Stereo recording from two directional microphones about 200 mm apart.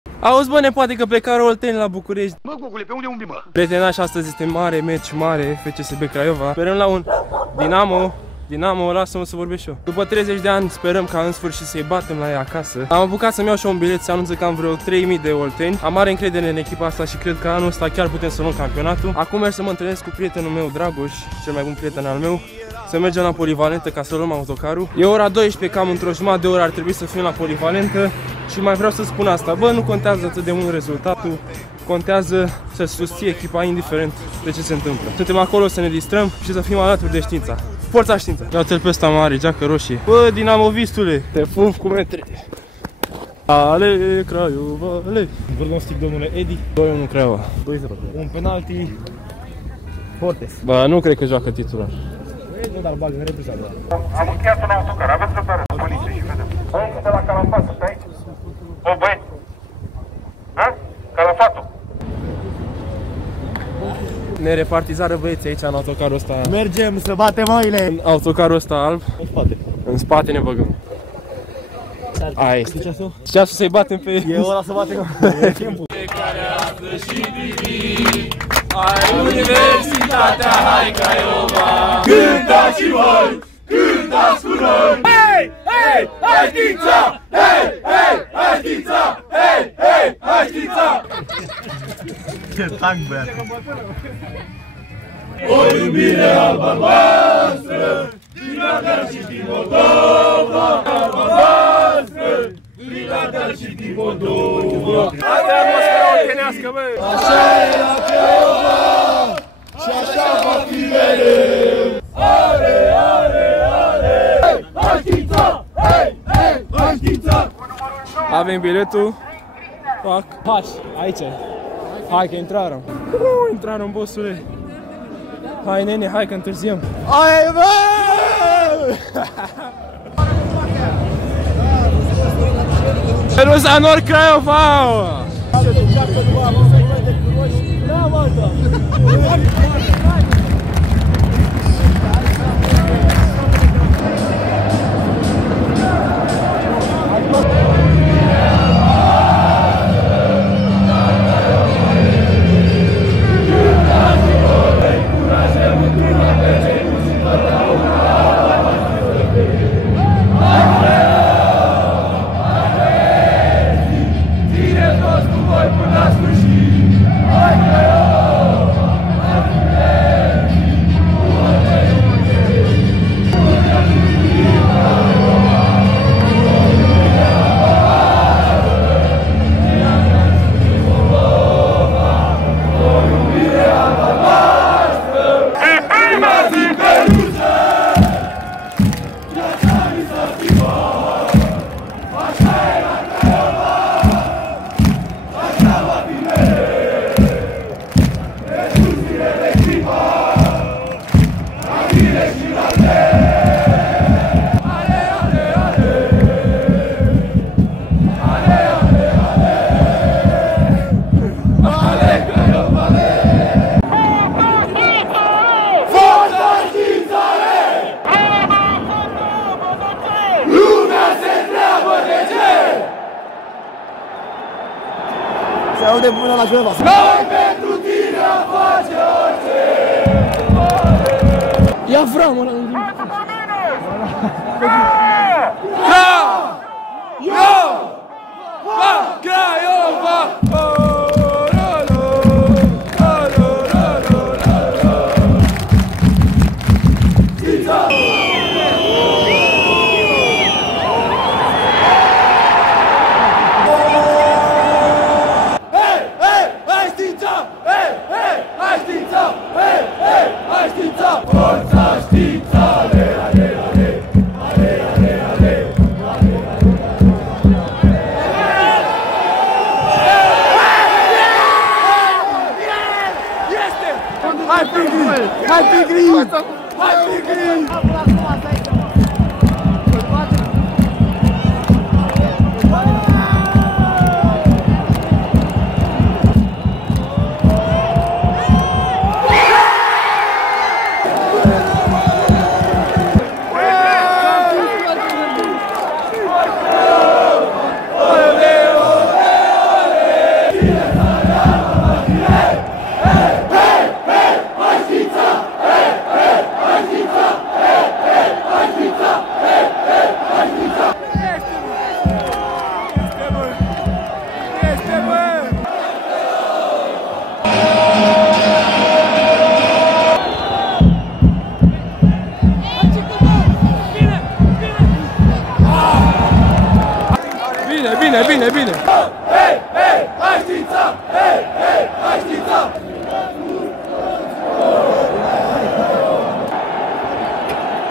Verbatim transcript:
Auzi, bă, ne poate că pleca Olteni la București. Bă, Gogule, pe unde umbi, mă? Prietenaș, astăzi este mare, meci mare, F C S B Craiova. Sperăm la un Dinamo. Dinamo, lasă-mă să vorbesc și eu. După treizeci de ani sperăm ca în sfârșit să-i batem la ea acasă. Am apucat să-mi iau și un bilet, se anunță că am vreo trei mii de olteni. Am mare încredere în echipa asta și cred că anul ăsta chiar putem să luăm campionatul. Acum merg să mă întâlnesc cu prietenul meu, Dragoș, cel mai bun prieten al meu. Să mergem la Polivalentă ca să luăm autocarul. E ora douăsprezece, cam într-o jumătate de oră ar trebui să fim la Polivalentă. Și mai vreau să spun asta, bă, nu contează atât de mult rezultatul, contează să susții echipa indiferent de ce se întâmplă. Suntem acolo să ne distrăm și să fim alături de știința. Forța știința! Ia-ți-l pe ăsta mare, geacă roșie. Bă, dinamovistule, te pup cu metri. Ale, Craiova, ale. Pronostic, domnule Edi. doi unu Craiova. doi zero. Un penalti Fortes. Bă, nu cred că joacă titular. Nu, dar bagă, ne reduce doar. Am încheiat un autocar, aveți răbdare să poliție și vedem. Băi, de la Calafatul, stai? O, băi! Ha? Calafatul! Ne repartizară băieții aici în autocarul ăsta. Mergem să batem oile! În autocarul ăsta alb. În spate. În spate ne băgăm. Aia este. Ceasul? Ceasul să-i batem pe... E ora să batem. E timpul. Fiecare astăzi și privi ai Universitatea Hai Craiova. Cântați și voi! Cântați cu noi! Hei! Hei! Hai știința! Hei! Hei! Hai știința! Hei! Hei! Hai știința! Ce tank, băiat! O iubire albastră, din Ardeal și din Moldova. Albastră, din Ardeal și din Moldova. Asta e atmosfera oltenească, băi! Așa e la Craiova și așa va fi mereu. Ale, ale, ale! Hei! Hai știința! Hei! Hei! Hai știința! Avem biletul. Fac. Pași, aici. Hai că intrăm. Uh, intrăm, bossule. Hai, nene, hai că întârziem. Hai, bă! Perusa Nord Craiova! Se aude până la cineva. Noi pentru tine am face orice! Ia vreau, mă, la un timp. Craiova! Craiova! Forța știința, ale, ale, ale, ale, ale, ale, ale, este! Hai Pigri! Hai Pigri! Hai Pigri! Bine, bine, bine! Hei, hei, hai știința! Hei, hei, hai știința!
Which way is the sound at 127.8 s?
35° left (ahead or behind).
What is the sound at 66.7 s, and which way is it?
Speech, 55° left (ahead or behind).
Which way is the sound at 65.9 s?
40° left (ahead or behind).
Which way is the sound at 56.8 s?
Centre (ahead or behind).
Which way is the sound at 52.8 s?
55° left (ahead or behind).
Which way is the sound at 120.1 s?
35° left (ahead or behind).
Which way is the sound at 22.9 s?
5° right (ahead or behind).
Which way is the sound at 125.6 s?
20° left (ahead or behind).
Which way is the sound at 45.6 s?
40° left (ahead or behind).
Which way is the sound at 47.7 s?
15° left (ahead or behind).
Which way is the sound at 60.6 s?
Centre (ahead or behind).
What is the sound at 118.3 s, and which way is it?
Speech, centre (ahead or behind).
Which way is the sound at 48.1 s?
35° left (ahead or behind).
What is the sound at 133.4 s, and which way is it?
Speech, centre (ahead or behind).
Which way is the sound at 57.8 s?
5° left (ahead or behind).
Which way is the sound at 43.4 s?
10° left (ahead or behind).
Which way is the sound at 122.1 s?
25° left (ahead or behind).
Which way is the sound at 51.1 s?
25° left (ahead or behind).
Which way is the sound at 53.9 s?
Centre (ahead or behind).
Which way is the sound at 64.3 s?
5° left (ahead or behind).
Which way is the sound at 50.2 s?
10° left (ahead or behind).